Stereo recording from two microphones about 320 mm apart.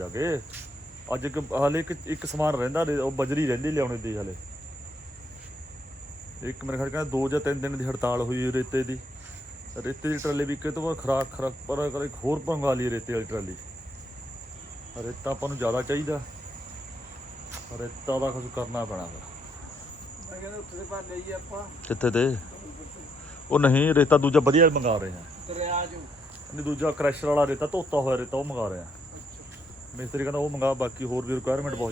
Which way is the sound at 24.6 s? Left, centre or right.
Right.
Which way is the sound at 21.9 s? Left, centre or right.
Centre.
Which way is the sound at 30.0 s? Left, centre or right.
Centre.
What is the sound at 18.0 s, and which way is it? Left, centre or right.
Speech, centre.